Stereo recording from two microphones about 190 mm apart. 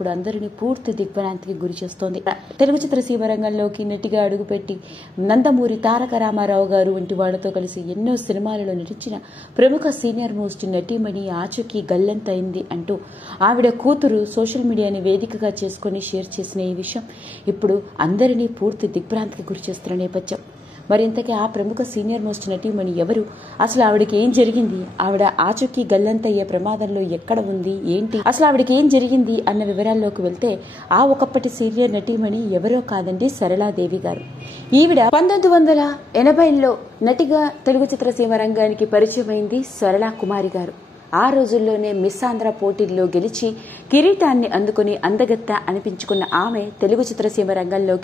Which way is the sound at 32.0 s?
15° right (ahead or behind).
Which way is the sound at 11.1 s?
30° right (ahead or behind).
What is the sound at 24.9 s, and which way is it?
A woman's voice, 30° right (ahead or behind).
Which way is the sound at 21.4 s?
25° right (ahead or behind).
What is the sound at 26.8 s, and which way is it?
A woman's voice, 15° right (ahead or behind).